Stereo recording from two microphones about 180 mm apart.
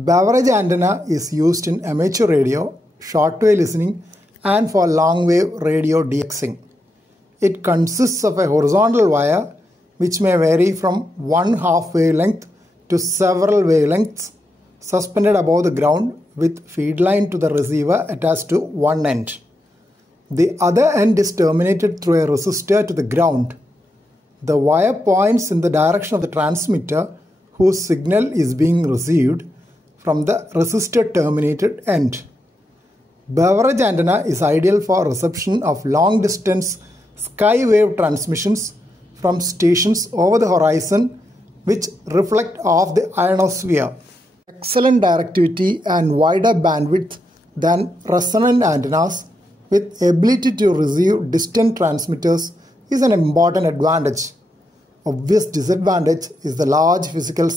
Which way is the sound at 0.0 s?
20° right (ahead or behind).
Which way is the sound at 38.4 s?
15° right (ahead or behind).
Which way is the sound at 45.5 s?
25° right (ahead or behind).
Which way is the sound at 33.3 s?
15° right (ahead or behind).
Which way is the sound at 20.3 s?
15° right (ahead or behind).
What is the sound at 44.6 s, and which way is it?
A woman's voice, 55° right (ahead or behind).